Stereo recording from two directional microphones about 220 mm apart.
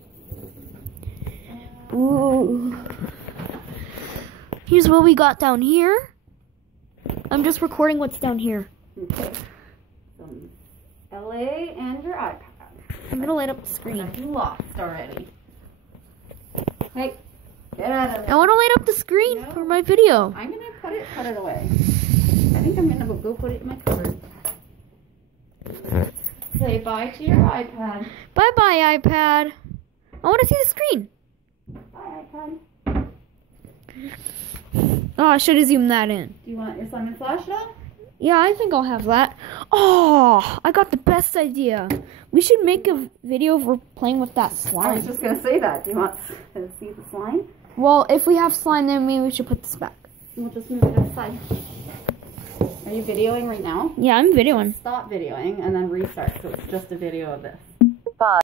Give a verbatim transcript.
Ooh. Here's what we got down here. I'm just recording what's down here. Okay. Some L A and your iPad. I'm gonna light up the screen. You lost already. Hey, get out of there. I want to light up the screen no. for my video. I'm gonna put it, put it away. I think I'm gonna go put it in my cupboard. Say bye to your iPad. Bye bye, iPad. I want to see the screen. Bye, iPad. Oh, I should have zoomed that in. Do you want your Simon Flash now? Yeah, I think I'll have that. Oh, I got the best idea. We should make a video of playing with that slime. I was just going to say that. Do you want to see the slime? Well, if we have slime, then maybe we should put this back. We'll just move it outside. Are you videoing right now? Yeah, I'm videoing. Stop videoing and then restart. So it's just a video of this. Bye.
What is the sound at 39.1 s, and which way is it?
Speech, 20° right (ahead or behind).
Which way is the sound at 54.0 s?
30° right (ahead or behind).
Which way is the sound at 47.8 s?
5° right (ahead or behind).